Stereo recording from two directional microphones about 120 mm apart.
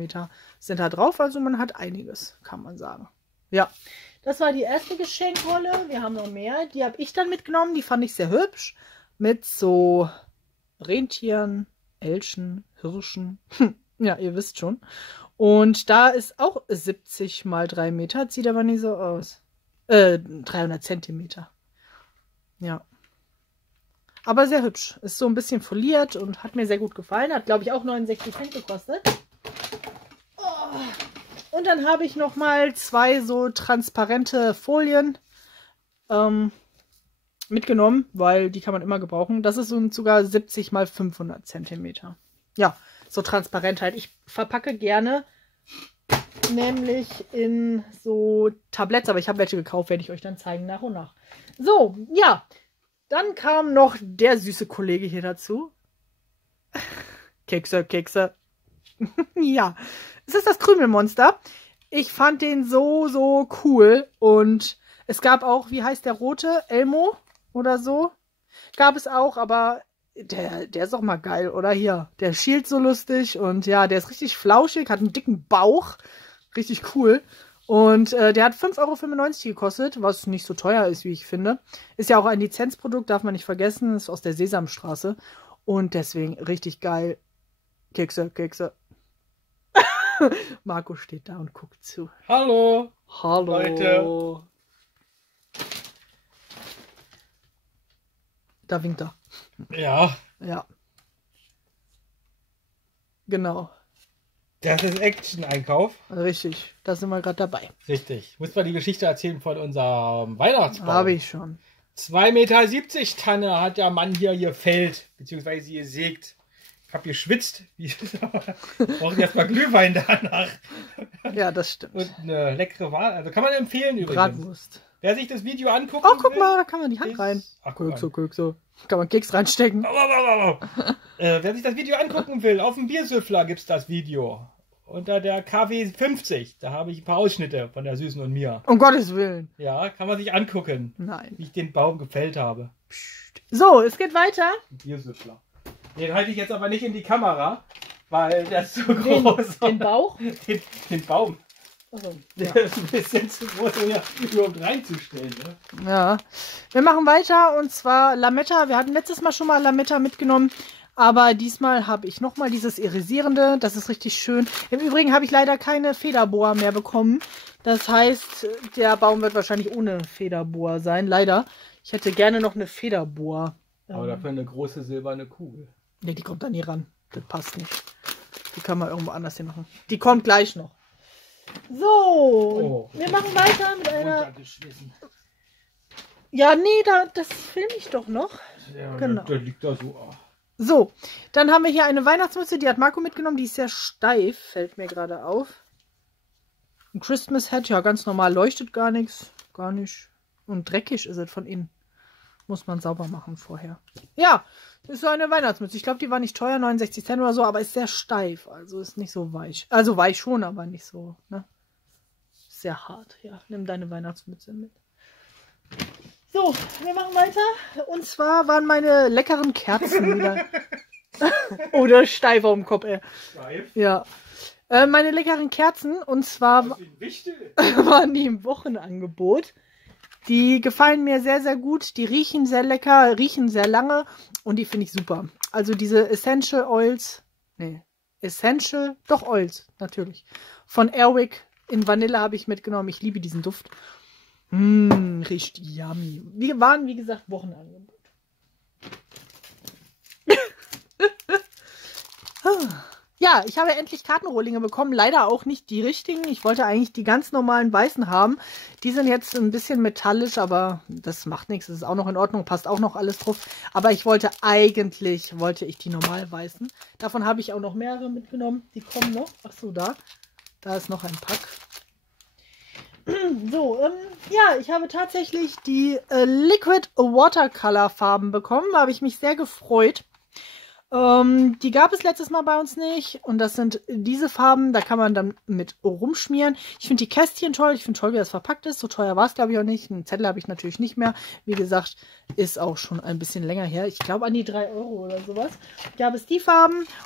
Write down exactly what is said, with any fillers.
sind da drauf. Also man hat einiges, kann man sagen. Ja, das war die erste Geschenkrolle. Wir haben noch mehr. Die habe ich dann mitgenommen. Die fand ich sehr hübsch. Mit so Rentieren, Elchen, Hirschen. Ja, ihr wisst schon. Und da ist auch siebzig mal drei Meter. Sieht aber nicht so aus. Äh, dreihundert Zentimeter. Ja. Aber sehr hübsch. Ist so ein bisschen foliert und hat mir sehr gut gefallen. Hat, glaube ich, auch neunundsechzig Cent gekostet. Oh. Und dann habe ich noch mal zwei so transparente Folien ähm, mitgenommen, weil die kann man immer gebrauchen. Das ist sogar siebzig mal fünfhundert Zentimeter. Ja, so transparent halt. Ich verpacke gerne nämlich in so Tabletts, aber ich habe welche gekauft, werde ich euch dann zeigen nach und nach. So, ja. Dann kam noch der süße Kollege hier dazu. Kekse, Kekse. Ja, es ist das Krümelmonster. Ich fand den so, so cool. Und es gab auch, wie heißt der rote? Elmo oder so? Gab es auch, aber der, der ist auch mal geil, oder? Hier, der schielt so lustig. Und ja, der ist richtig flauschig, hat einen dicken Bauch. Richtig cool. Und äh, der hat fünf Euro fünfundneunzig gekostet, was nicht so teuer ist, wie ich finde. Ist ja auch ein Lizenzprodukt, darf man nicht vergessen. Ist aus der Sesamstraße. Und deswegen richtig geil. Kekse, Kekse. Marco steht da und guckt zu. Hallo. Hallo. Leute. Da winkt er. Ja. Ja. Genau. Das ist Action-Einkauf. Richtig, da sind wir gerade dabei. Richtig. Muss man die Geschichte erzählen von unserem Weihnachtsbaum? Habe ich schon. zwei Meter siebzig Tanne hat der Mann hier gefällt, beziehungsweise gesägt. Ich habe geschwitzt. Wir brauchen erstmal Glühwein danach. Ja, das stimmt. Und eine leckere Ware. Also kann man empfehlen übrigens. Bratwurst. Wer sich das Video anguckt. Oh, guck will, mal, da kann man die Hand rein. Ach, guck so, guck so. Kann man Keks reinstecken. Oh, oh, oh, oh. äh, wer sich das Video angucken will, auf dem Biersüffler gibt es das Video. Unter der K W fünfzig. Da habe ich ein paar Ausschnitte von der Süßen und mir. Um Gottes Willen. Ja, kann man sich angucken. Nein. Wie ich den Baum gefällt habe. Psst. So, es geht weiter. Biersüffler. Den halte ich jetzt aber nicht in die Kamera, weil der ist zu groß. Den, den Bauch? Den, den Baum. Also, ja. Der ist ein bisschen zu groß, um hier überhaupt reinzustellen. Ne? Ja. Wir machen weiter und zwar Lametta. Wir hatten letztes Mal schon mal Lametta mitgenommen. Aber diesmal habe ich nochmal dieses Irisierende. Das ist richtig schön. Im Übrigen habe ich leider keine Federboa mehr bekommen. Das heißt, der Baum wird wahrscheinlich ohne Federboa sein. Leider. Ich hätte gerne noch eine Federboa. Aber dafür eine große silberne Kugel. Ne, die kommt da nie ran. Das passt nicht. Die kann man irgendwo anders hin machen. Die kommt gleich noch. So, oh, wir machen weiter mit einer... Ja, nee, da, das filme ich doch noch. Ja, genau. Der liegt da so. Oh. So, dann haben wir hier eine Weihnachtsmütze, die hat Marco mitgenommen, die ist sehr steif, fällt mir gerade auf. Ein Christmas Hat, ja ganz normal, leuchtet gar nichts, gar nicht. Und dreckig ist es von innen. Muss man sauber machen vorher. Ja, das ist so eine Weihnachtsmütze. Ich glaube, die war nicht teuer, neunundsechzig Cent oder so, aber ist sehr steif, also ist nicht so weich. Also weich schon, aber nicht so, ne? Sehr hart, ja. Nimm deine Weihnachtsmütze mit. So, wir machen weiter. Und zwar waren meine leckeren Kerzen wieder. Oder steif auf dem Kopf, ey. Steif? Ja. Äh, meine leckeren Kerzen, und zwar waren die im Wochenangebot. Die gefallen mir sehr, sehr gut. Die riechen sehr lecker, riechen sehr lange und die finde ich super. Also diese Essential Oils, nee, Essential, doch Oils, natürlich. Von Airwick in Vanille habe ich mitgenommen. Ich liebe diesen Duft. Mmh, riecht yummy. Wir waren, wie gesagt, Wochenangebot. Ja, ich habe endlich Kartenrohlinge bekommen. Leider auch nicht die richtigen. Ich wollte eigentlich die ganz normalen weißen haben. Die sind jetzt ein bisschen metallisch, aber das macht nichts. Das ist auch noch in Ordnung. Passt auch noch alles drauf. Aber ich wollte eigentlich, wollte ich die normal weißen. Davon habe ich auch noch mehrere mitgenommen. Die kommen noch. Ach so, da. Da ist noch ein Pack. So, ähm, ja, ich habe tatsächlich die äh, Liquid Watercolor Farben bekommen. Da habe ich mich sehr gefreut. Ähm, die gab es letztes Mal bei uns nicht. Und das sind diese Farben, da kann man dann mit rumschmieren. Ich finde die Kästchen toll. Ich finde toll, wie das verpackt ist. So teuer war es, glaube ich, auch nicht. Einen Zettel habe ich natürlich nicht mehr. Wie gesagt, ist auch schon ein bisschen länger her. Ich glaube an die drei Euro oder sowas. Gab es die Farben.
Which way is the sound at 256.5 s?
30° left (ahead or behind).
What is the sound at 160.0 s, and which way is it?
Speech, 50° left (ahead or behind).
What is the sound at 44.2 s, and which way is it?
Speech, centre (ahead or behind).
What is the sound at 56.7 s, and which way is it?
Speech, 15° left (ahead or behind).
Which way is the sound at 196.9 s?
50° left (ahead or behind).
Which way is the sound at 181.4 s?
70° left (ahead or behind).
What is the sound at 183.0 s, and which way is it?
Speech, 90° left.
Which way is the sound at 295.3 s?
80° left.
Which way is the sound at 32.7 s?
25° left (ahead or behind).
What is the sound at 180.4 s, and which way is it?
Speech, 50° left (ahead or behind).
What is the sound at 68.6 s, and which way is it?
Speech, 30° left (ahead or behind).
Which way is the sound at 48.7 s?
20° left (ahead or behind).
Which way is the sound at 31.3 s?
80° right.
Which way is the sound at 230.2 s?
25° left (ahead or behind).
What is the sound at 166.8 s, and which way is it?
Speech, 50° left (ahead or behind).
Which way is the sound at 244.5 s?
50° left (ahead or behind).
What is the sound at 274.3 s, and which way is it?
Speech, 65° left (ahead or behind).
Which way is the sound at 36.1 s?
60° left (ahead or behind).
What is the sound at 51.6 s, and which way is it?
Speech, 45° left (ahead or behind).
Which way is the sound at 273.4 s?
70° left (ahead or behind).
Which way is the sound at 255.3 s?
50° left (ahead or behind).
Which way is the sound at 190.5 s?
30° left (ahead or behind).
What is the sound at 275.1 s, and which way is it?
Speech, 40° left (ahead or behind).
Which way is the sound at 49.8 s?
70° left (ahead or behind).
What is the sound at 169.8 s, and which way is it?
Speech, 10° left (ahead or behind).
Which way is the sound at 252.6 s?
20° left (ahead or behind).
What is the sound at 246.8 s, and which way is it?
A woman's voice, 55° left (ahead or behind).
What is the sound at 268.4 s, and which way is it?
Speech, 90° left.